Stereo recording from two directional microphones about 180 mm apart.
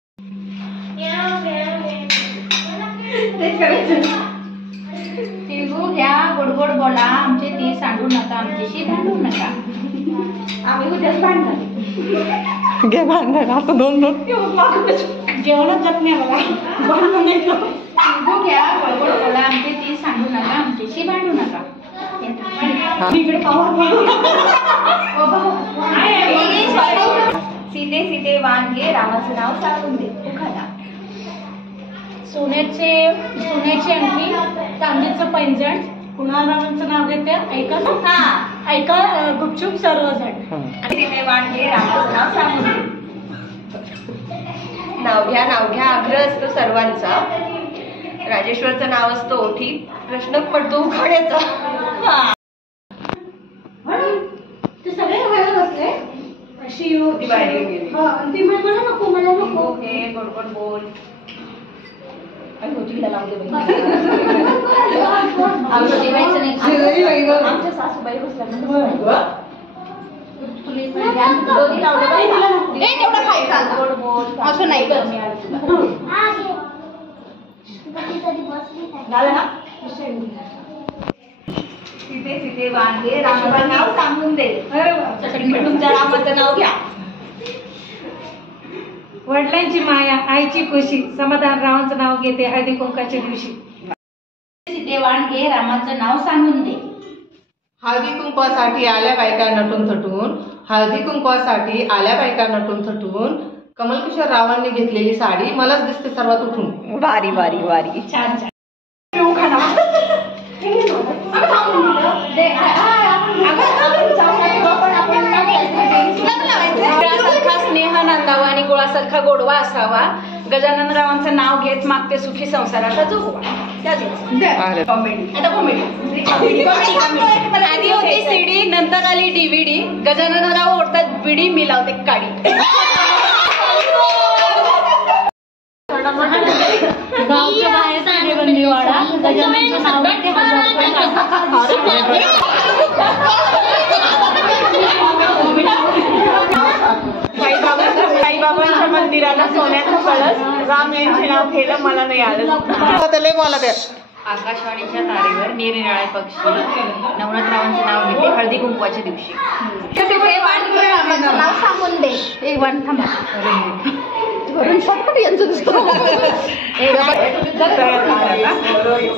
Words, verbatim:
तिळगुळ घ्या, गोड गोड बोला, आमचे ती सांडू नका, आमच्याशी भांडू नका, आम्ही उद्याच भांडणार. घे भांडणार आता दोन दोन जेवणच जात नाही मला. तिळगुळ घ्या, गोड गोड बोला, आमचे ती सांडू नका, आमच्याशी भांडू नका. सीते सीते वांगे रामाचं नाव सांगून दे उखाणा. सोन्याचे सोन्याची अंगठी, चांदीचं पैंजण, पुन्हा रामाचं नाव घेते ऐका. हा ऐका गुपचूप सर्वजण. सीते वांगे रामाचं नाव सांगून दे. नाव घ्या नाव घ्या आग्रह असतो सर्वांचा. राजेश्वरचं नाव असतं ओठी, प्रश्न पडतो उखाण्याचा. ते सगळे व्हायला बसले अशी दिवाळी गेली. ती मला नको मला नको हे गोडगोड बोल. आमच्या सासूबाई बसल्या असं नाही सीते सीते वांगे रामाचं नाव सांगून दे. तुमच्या रामाचं नाव घ्या. वडिलांची माया आईची खुशी, समाधान रावांचं नाव घेते हळदी कुंकाच्या दिवशी. सीते वांगे रामाचं नाव सांगून दे. हळदी कुंकवासाठी आल्या बायका नटून थटून, हळदी कुंकवासाठी आल्या बायका नटून थटून, कमलकिशोर रावांनी घेतलेली साडी मलाच दिसते सर्वात उठून. वारी वारी वारी छान छान. स्नेह नांदावा आणि गुळासारखा गोडवा असावा, गजानन रावांचं नाव घेत मागते सुखी संसाराचा जोगवा. आधी होती सीडी, नंतर आली डीव्हीडी, गजानन राव ओढतात बिडी, मी लावते काडी. गावच्या बाहेर साडेबंदी वाडा, गजाननचं नाव घेते साईबाबांच्या मंदिराला सोन्याचा कळस, राम यांचे नाव केलं मला नाही आलं. आकाशवाणीच्या तारेवर निरनिराळे पक्षी, नवनाथरावांचे नाव घेते हळदी कुंकवाच्या दिवशी. नाव सांगून दे. एक वन थांबा यांचं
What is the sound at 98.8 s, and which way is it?
A woman's voice, 10° right (ahead or behind).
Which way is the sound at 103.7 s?
10° right (ahead or behind).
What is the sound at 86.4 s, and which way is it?
Speech, 55° right (ahead or behind).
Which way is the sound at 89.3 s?
15° right (ahead or behind).